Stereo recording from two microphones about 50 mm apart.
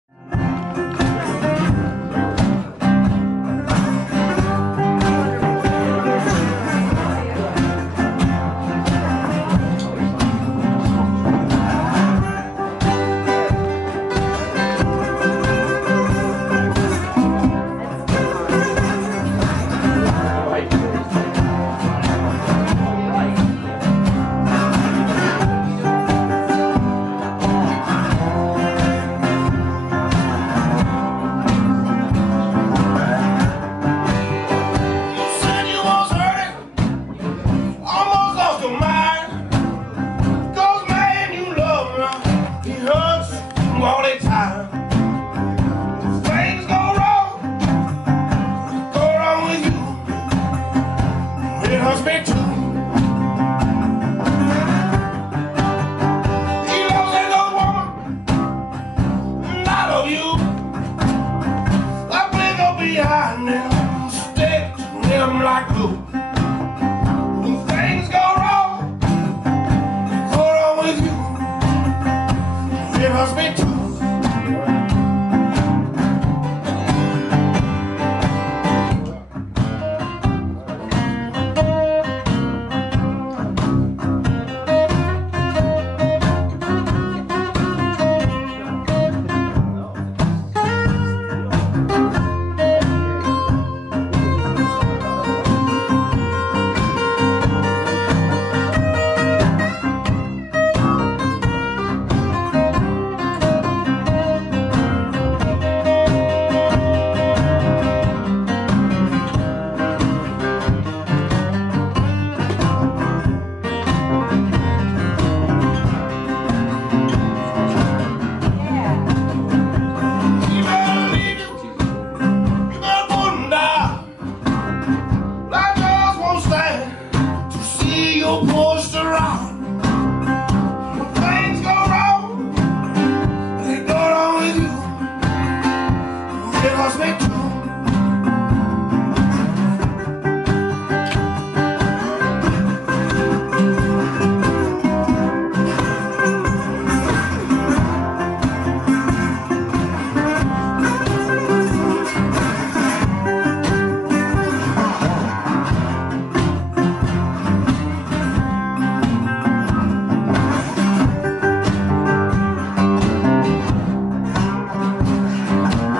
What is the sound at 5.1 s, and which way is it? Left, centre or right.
Music, right.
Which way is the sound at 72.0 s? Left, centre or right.
Right.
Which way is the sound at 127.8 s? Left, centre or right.
Right.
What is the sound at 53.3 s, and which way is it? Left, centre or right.
Music, centre.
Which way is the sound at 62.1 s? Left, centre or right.
Right.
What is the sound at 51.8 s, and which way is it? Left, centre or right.
Music, right.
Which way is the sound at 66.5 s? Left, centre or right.
Right.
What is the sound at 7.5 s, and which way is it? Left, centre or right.
Music, centre.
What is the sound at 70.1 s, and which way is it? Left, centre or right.
Music, right.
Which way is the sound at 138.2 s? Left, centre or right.
Centre.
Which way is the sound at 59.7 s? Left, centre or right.
Right.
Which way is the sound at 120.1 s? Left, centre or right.
Right.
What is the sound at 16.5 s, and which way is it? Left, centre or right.
Music, centre.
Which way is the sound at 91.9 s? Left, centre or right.
Centre.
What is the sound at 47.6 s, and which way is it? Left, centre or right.
Music, centre.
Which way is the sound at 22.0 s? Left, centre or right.
Centre.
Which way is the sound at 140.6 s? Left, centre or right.
Right.